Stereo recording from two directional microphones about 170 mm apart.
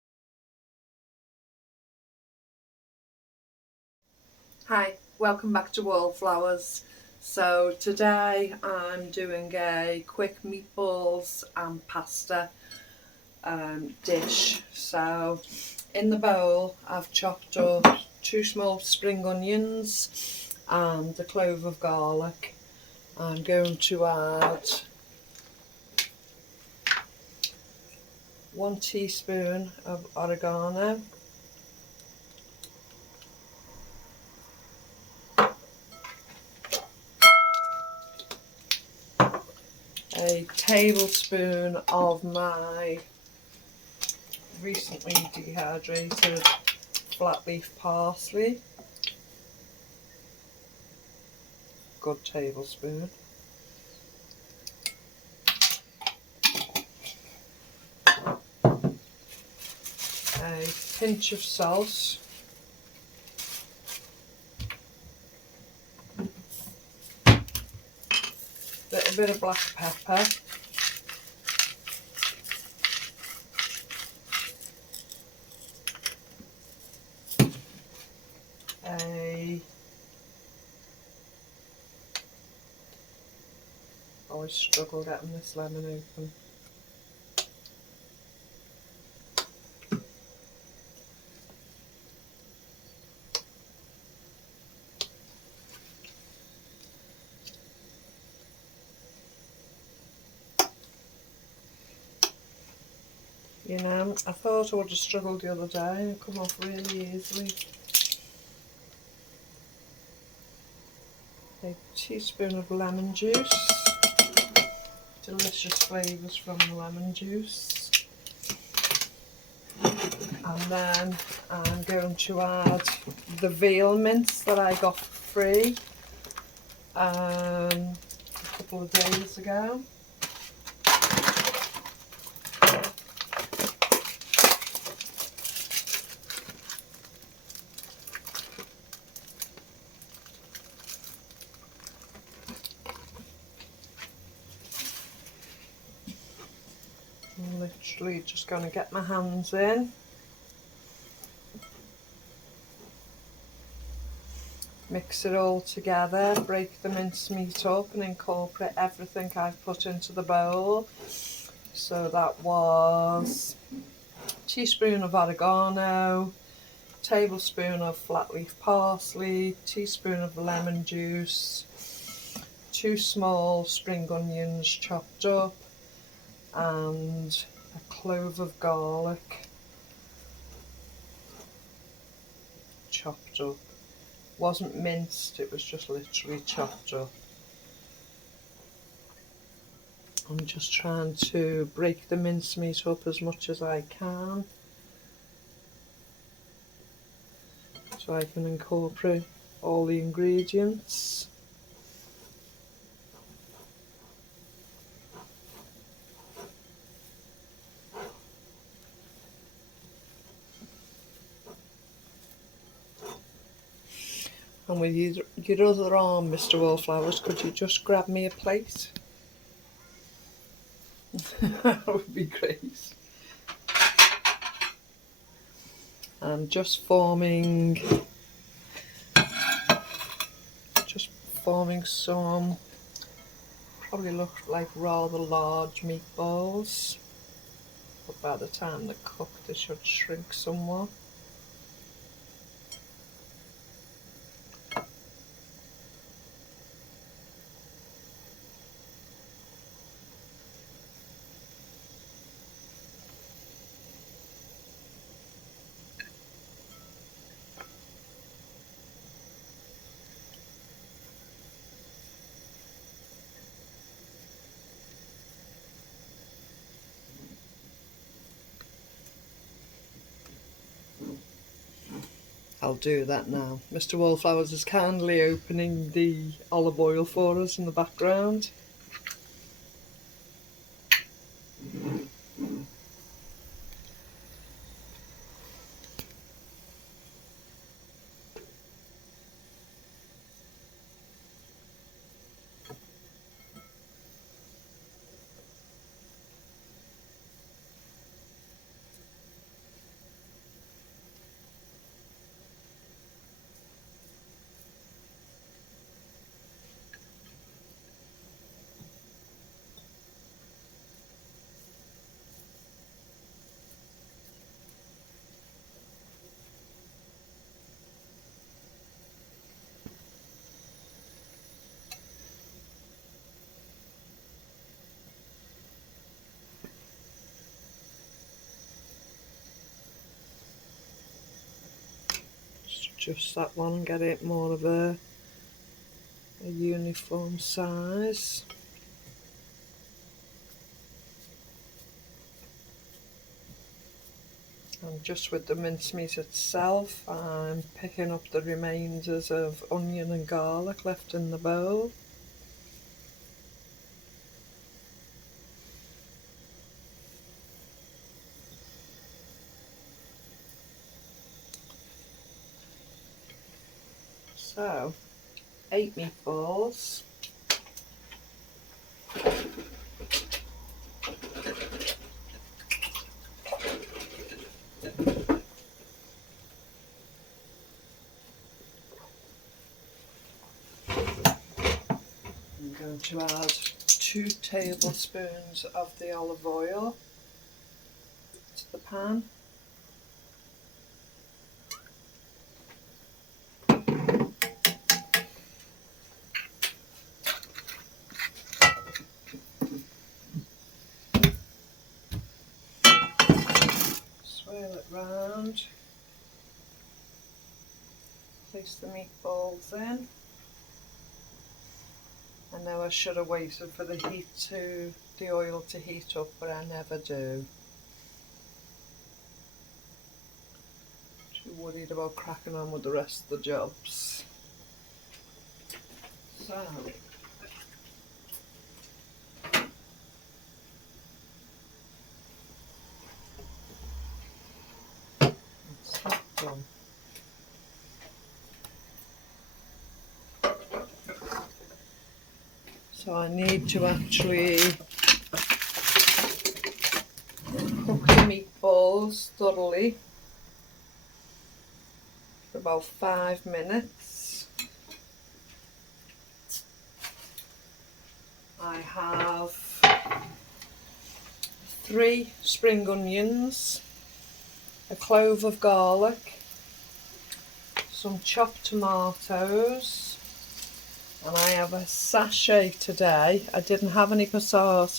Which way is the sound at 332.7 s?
45° left (ahead or behind).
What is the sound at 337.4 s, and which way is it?
Speech, 35° left (ahead or behind).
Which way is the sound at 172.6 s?
20° left (ahead or behind).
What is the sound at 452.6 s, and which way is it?
Speech, 35° left (ahead or behind).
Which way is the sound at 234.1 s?
30° left (ahead or behind).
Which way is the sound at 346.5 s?
30° left (ahead or behind).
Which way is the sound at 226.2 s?
30° left (ahead or behind).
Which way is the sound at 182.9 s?
20° left (ahead or behind).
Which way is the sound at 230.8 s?
35° left (ahead or behind).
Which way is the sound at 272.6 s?
50° left (ahead or behind).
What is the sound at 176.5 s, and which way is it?
Speech, 20° left (ahead or behind).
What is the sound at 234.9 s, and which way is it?
Mantra, 40° left (ahead or behind).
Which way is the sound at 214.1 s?
55° left (ahead or behind).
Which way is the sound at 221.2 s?
30° left (ahead or behind).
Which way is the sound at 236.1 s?
35° left (ahead or behind).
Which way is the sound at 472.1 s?
35° left (ahead or behind).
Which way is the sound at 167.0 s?
15° left (ahead or behind).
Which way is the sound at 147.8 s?
20° left (ahead or behind).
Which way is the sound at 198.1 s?
30° left (ahead or behind).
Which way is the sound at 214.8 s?
45° left (ahead or behind).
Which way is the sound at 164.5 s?
20° left (ahead or behind).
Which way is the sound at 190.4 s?
20° left (ahead or behind).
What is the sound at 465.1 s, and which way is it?
Speech, 35° left (ahead or behind).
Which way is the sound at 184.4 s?
20° left (ahead or behind).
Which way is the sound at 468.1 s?
25° left (ahead or behind).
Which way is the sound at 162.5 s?
20° left (ahead or behind).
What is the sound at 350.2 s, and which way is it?
Speech, 30° left (ahead or behind).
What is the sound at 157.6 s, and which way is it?
Speech, 20° left (ahead or behind).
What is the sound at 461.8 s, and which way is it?
Speech, 30° left (ahead or behind).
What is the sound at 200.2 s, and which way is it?
Speech, 25° left (ahead or behind).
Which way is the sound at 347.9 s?
25° left (ahead or behind).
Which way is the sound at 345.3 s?
20° left (ahead or behind).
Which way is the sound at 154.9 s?
20° left (ahead or behind).